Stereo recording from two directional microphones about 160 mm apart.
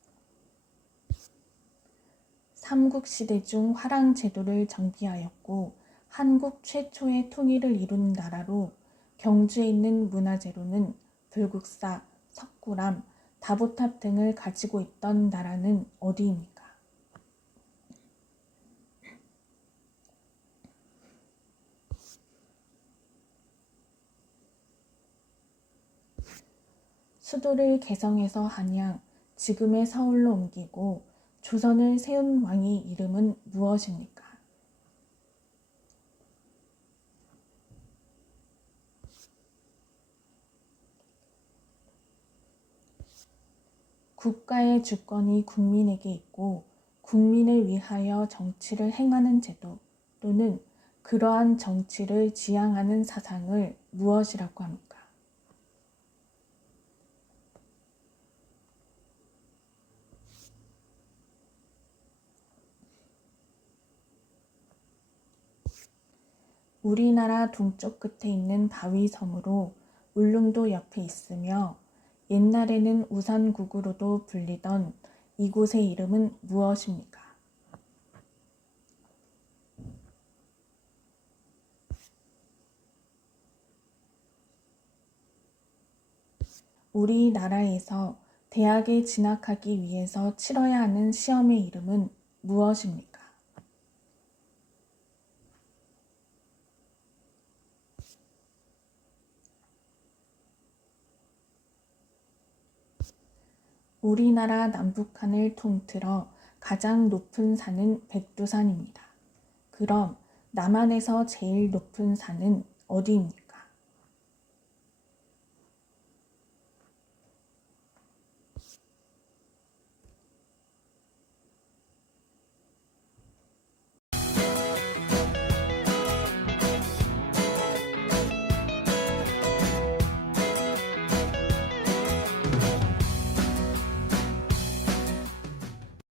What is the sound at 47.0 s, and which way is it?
Speech, 15° left (ahead or behind).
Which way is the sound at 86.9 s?
20° left (ahead or behind).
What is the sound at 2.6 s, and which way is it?
A woman's voice, 15° left (ahead or behind).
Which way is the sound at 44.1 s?
15° left (ahead or behind).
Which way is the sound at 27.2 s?
15° left (ahead or behind).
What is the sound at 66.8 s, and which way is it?
Speech, 15° left (ahead or behind).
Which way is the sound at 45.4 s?
20° left (ahead or behind).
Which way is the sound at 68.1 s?
15° left (ahead or behind).